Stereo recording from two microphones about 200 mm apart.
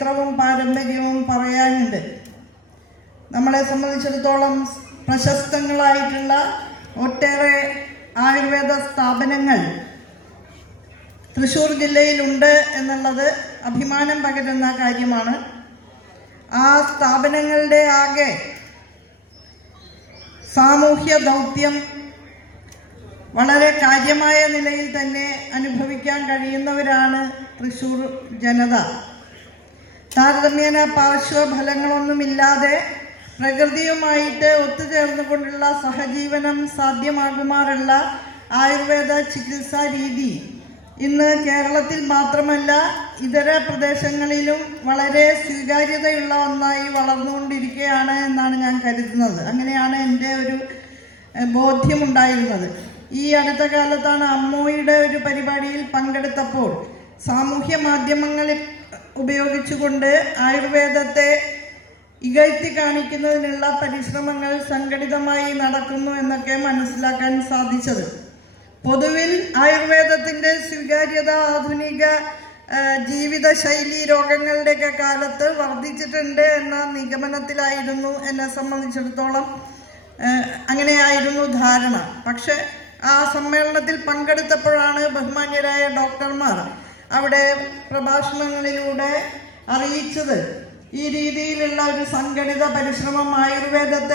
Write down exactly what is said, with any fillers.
ചരിത്രവും പാരമ്പര്യവും പറയാനുണ്ട്. നമ്മളെ സംബന്ധിച്ചിടത്തോളം പ്രശസ്തങ്ങളായിട്ടുള്ള ഒട്ടേറെ ആയുർവേദ സ്ഥാപനങ്ങൾ തൃശ്ശൂർ ജില്ലയിലുണ്ട് എന്നുള്ളത് അഭിമാനം പകരുന്ന കാര്യമാണ്. ആ സ്ഥാപനങ്ങളുടെ ആകെ സാമൂഹ്യ ദൗത്യം വളരെ കാര്യമായ നിലയിൽ തന്നെ അനുഭവിക്കാൻ കഴിയുന്നവരാണ് തൃശ്ശൂർ ജനത. താരതമ്യേന പാർശ്വഫലങ്ങളൊന്നുമില്ലാതെ പ്രകൃതിയുമായിട്ട് ഒത്തുചേർന്നുകൊണ്ടുള്ള സഹജീവനം സാധ്യമാകുമാറുള്ള ആയുർവേദ ചികിത്സാ രീതി ഇന്ന് കേരളത്തിൽ മാത്രമല്ല ഇതര പ്രദേശങ്ങളിലും വളരെ സ്വീകാര്യതയുള്ള ഒന്നായി വളർന്നുകൊണ്ടിരിക്കുകയാണ് എന്നാണ് ഞാൻ കരുതുന്നത്. അങ്ങനെയാണ് എൻ്റെ ഒരു ബോധ്യമുണ്ടായിരുന്നത്. ഈ അടുത്ത കാലത്താണ് അമ്മോയുടെ ഒരു പരിപാടിയിൽ പങ്കെടുത്തപ്പോൾ സാമൂഹ്യ മാധ്യമങ്ങളിൽ ഉപയോഗിച്ചുകൊണ്ട് ആയുർവേദത്തെ ഇകഴ്ത്തി കാണിക്കുന്നതിനുള്ള പരിശ്രമങ്ങൾ സംഘടിതമായി നടക്കുന്നു എന്നൊക്കെ മനസ്സിലാക്കാൻ സാധിച്ചത്. പൊതുവിൽ ആയുർവേദത്തിൻ്റെ സ്വീകാര്യത ആധുനിക ജീവിതശൈലി രോഗങ്ങളുടെയൊക്കെ കാലത്ത് വർദ്ധിച്ചിട്ടുണ്ട് എന്ന നിഗമനത്തിലായിരുന്നു എന്നെ സംബന്ധിച്ചിടത്തോളം. അങ്ങനെയായിരുന്നു ധാരണ. പക്ഷെ ആ സമ്മേളനത്തിൽ പങ്കെടുത്തപ്പോഴാണ് ബഹുമാന്യരായ ഡോക്ടർമാർ അവിടെ പ്രഭാഷണങ്ങളിലൂടെ അറിയിച്ചത് ഈ രീതിയിലുള്ള ഒരു സംഘടിത പരിശ്രമം ആയുർവേദത്തെ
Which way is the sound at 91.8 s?
55° left (ahead or behind).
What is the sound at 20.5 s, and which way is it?
A man's voice, 55° left (ahead or behind).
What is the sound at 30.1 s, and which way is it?
A man's voice, 50° left (ahead or behind).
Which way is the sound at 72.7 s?
55° left (ahead or behind).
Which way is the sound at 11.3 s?
50° left (ahead or behind).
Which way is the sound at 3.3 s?
55° left (ahead or behind).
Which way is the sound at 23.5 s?
50° left (ahead or behind).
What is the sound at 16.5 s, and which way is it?
A man's voice, 50° left (ahead or behind).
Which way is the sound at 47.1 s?
50° left (ahead or behind).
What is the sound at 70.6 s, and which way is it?
A man's voice, 55° left (ahead or behind).